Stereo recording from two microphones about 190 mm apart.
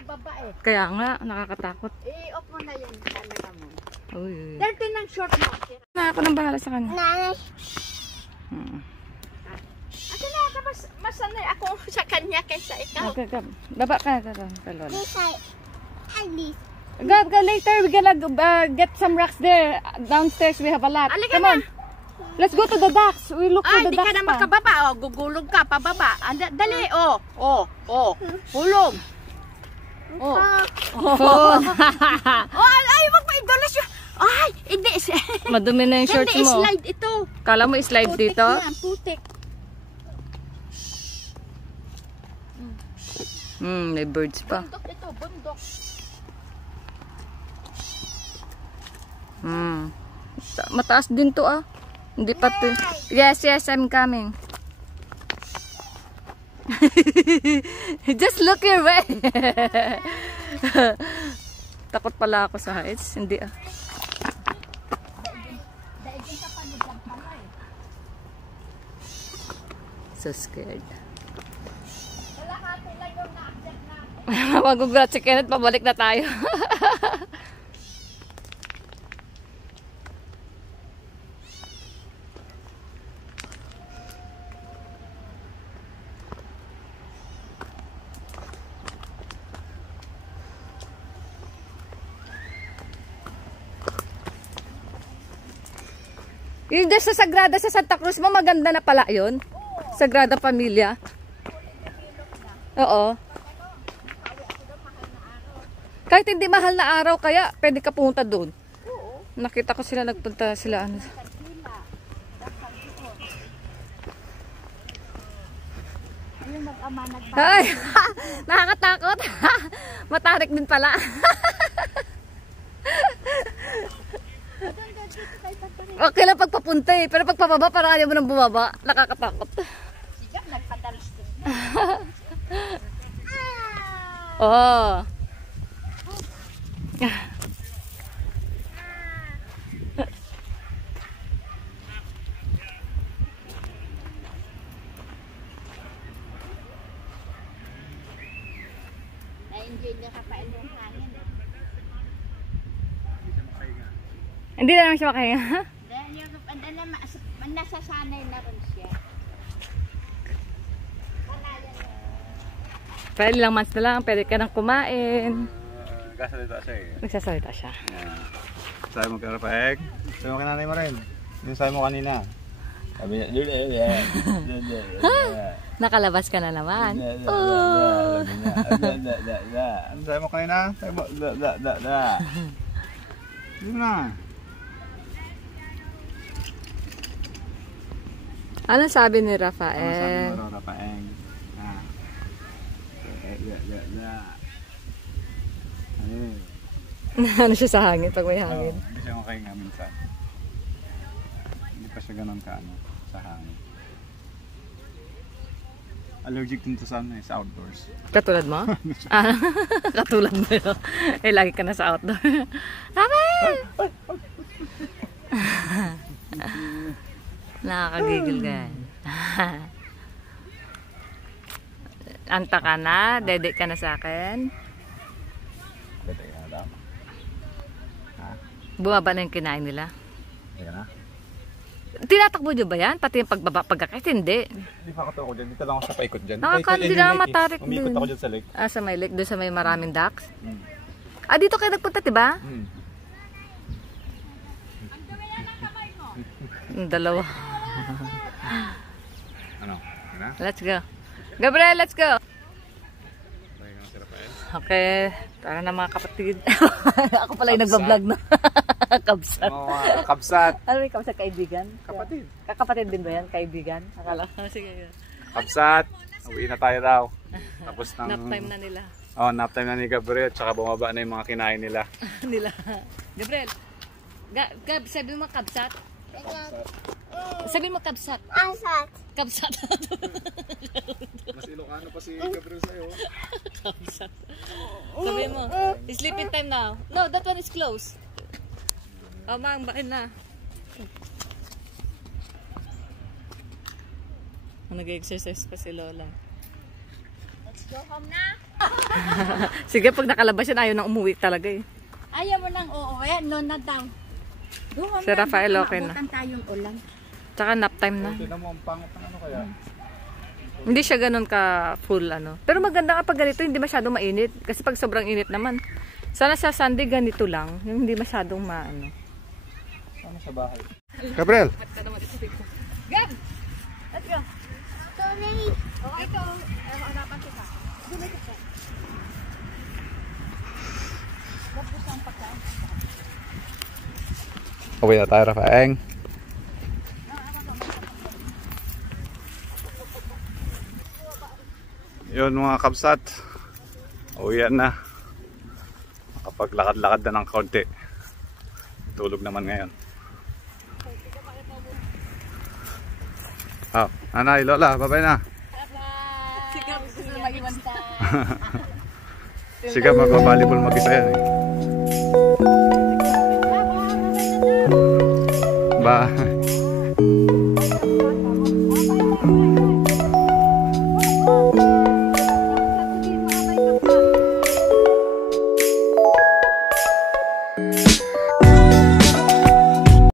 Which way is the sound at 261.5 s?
15° right (ahead or behind).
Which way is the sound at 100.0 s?
10° left (ahead or behind).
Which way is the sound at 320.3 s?
40° left (ahead or behind).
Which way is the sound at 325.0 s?
85° right.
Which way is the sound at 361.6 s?
Centre (ahead or behind).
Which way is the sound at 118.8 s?
5° left (ahead or behind).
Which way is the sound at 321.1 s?
5° right (ahead or behind).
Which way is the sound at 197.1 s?
20° right (ahead or behind).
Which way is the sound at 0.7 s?
20° left (ahead or behind).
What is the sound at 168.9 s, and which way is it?
Speech, 5° left (ahead or behind).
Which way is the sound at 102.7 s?
5° left (ahead or behind).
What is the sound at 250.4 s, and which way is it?
Speech, centre (ahead or behind).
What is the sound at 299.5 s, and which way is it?
Speech, centre (ahead or behind).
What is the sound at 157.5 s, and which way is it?
A woman's voice, 60° left (ahead or behind).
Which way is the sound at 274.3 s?
45° right (ahead or behind).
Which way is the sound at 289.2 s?
45° right (ahead or behind).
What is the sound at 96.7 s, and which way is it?
Speech, 15° left (ahead or behind).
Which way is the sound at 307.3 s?
Centre (ahead or behind).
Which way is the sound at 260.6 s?
15° right (ahead or behind).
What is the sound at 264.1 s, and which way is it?
Speech, 35° right (ahead or behind).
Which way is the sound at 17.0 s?
Centre (ahead or behind).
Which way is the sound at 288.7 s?
20° right (ahead or behind).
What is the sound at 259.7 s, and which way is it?
Speech, 25° right (ahead or behind).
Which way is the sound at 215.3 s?
Centre (ahead or behind).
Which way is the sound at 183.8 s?
25° left (ahead or behind).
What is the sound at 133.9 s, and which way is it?
Cat, 20° left (ahead or behind).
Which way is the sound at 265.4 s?
15° left (ahead or behind).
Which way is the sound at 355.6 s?
25° right (ahead or behind).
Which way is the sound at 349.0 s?
5° right (ahead or behind).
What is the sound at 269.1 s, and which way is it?
Speech, 10° left (ahead or behind).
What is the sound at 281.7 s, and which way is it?
Speech, 60° right (ahead or behind).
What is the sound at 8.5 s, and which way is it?
Speech, 5° right (ahead or behind).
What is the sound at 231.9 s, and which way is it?
Speech, centre (ahead or behind).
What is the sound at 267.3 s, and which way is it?
Speech, 45° right (ahead or behind).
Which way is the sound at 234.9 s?
35° left (ahead or behind).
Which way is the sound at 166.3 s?
10° right (ahead or behind).